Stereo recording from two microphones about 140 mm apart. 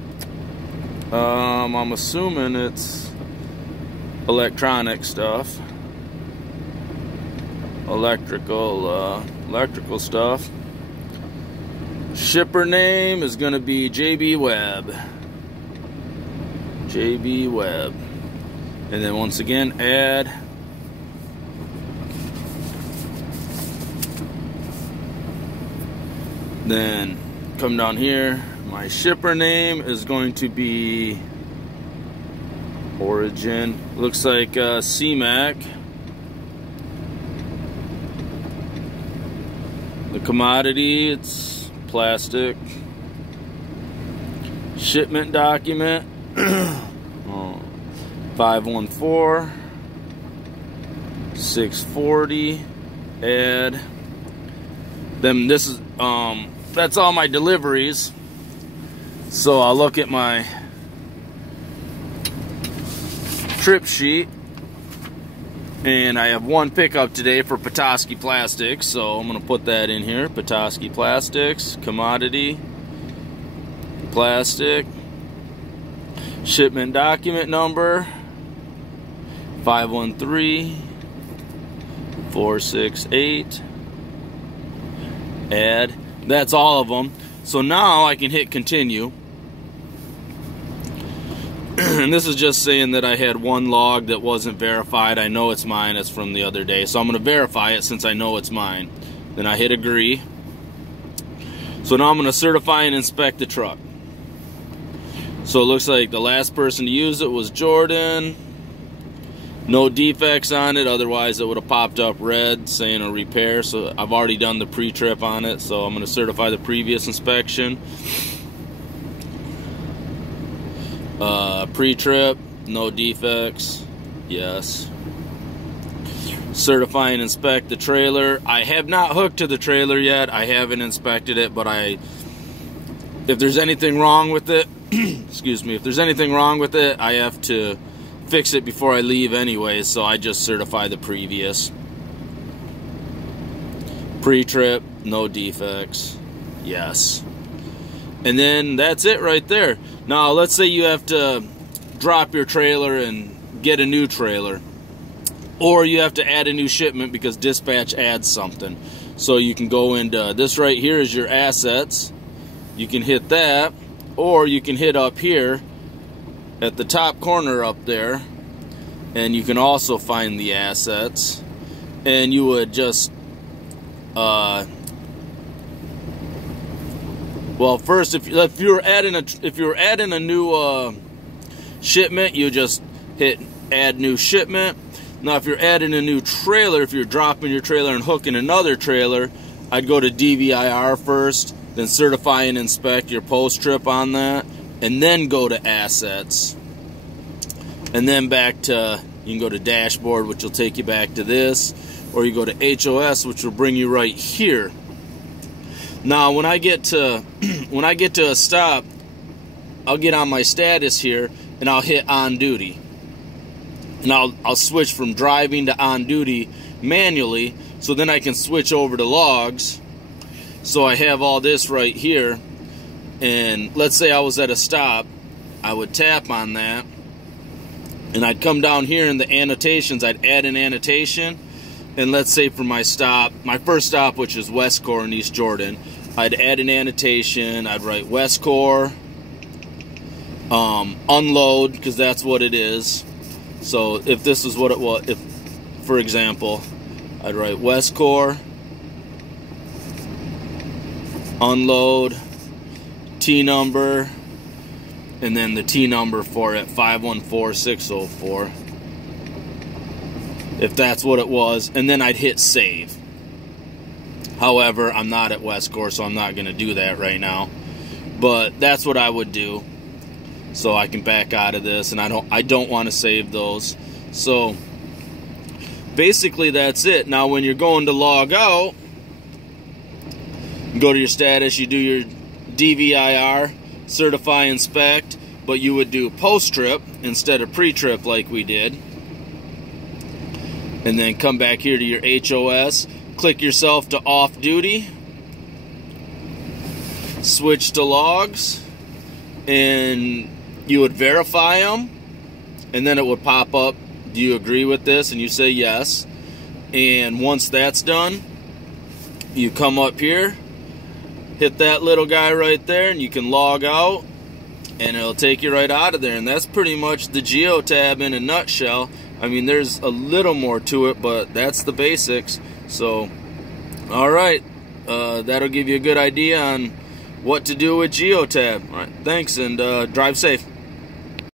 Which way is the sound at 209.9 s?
45° left (ahead or behind).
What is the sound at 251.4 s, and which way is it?
Speech, 45° left (ahead or behind).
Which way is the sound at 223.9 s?
45° left (ahead or behind).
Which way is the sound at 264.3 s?
45° left (ahead or behind).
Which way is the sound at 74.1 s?
35° left (ahead or behind).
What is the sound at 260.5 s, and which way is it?
Speech, 45° left (ahead or behind).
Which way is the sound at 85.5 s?
45° left (ahead or behind).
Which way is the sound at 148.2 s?
40° left (ahead or behind).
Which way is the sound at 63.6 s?
25° left (ahead or behind).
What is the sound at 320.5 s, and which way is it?
Speech, 40° left (ahead or behind).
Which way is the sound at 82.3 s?
40° left (ahead or behind).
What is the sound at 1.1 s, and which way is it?
Speech, 30° left (ahead or behind).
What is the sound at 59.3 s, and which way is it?
Speech, 25° left (ahead or behind).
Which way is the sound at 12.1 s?
30° left (ahead or behind).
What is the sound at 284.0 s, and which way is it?
Speech, 65° left (ahead or behind).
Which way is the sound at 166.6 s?
40° left (ahead or behind).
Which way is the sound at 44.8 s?
35° left (ahead or behind).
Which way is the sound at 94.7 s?
45° left (ahead or behind).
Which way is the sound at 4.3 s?
30° left (ahead or behind).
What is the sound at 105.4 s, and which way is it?
Speech, 50° left (ahead or behind).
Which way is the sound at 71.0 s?
35° left (ahead or behind).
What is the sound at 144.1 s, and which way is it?
Speech, 40° left (ahead or behind).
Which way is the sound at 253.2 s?
45° left (ahead or behind).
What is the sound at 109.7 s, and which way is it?
Speech, 45° left (ahead or behind).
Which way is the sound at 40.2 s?
35° left (ahead or behind).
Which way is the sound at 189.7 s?
40° left (ahead or behind).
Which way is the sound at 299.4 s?
55° left (ahead or behind).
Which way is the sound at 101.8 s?
45° left (ahead or behind).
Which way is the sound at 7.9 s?
30° left (ahead or behind).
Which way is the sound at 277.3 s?
60° left (ahead or behind).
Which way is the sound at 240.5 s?
45° left (ahead or behind).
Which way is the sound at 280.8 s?
65° left (ahead or behind).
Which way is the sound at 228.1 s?
45° left (ahead or behind).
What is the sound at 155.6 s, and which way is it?
Speech, 45° left (ahead or behind).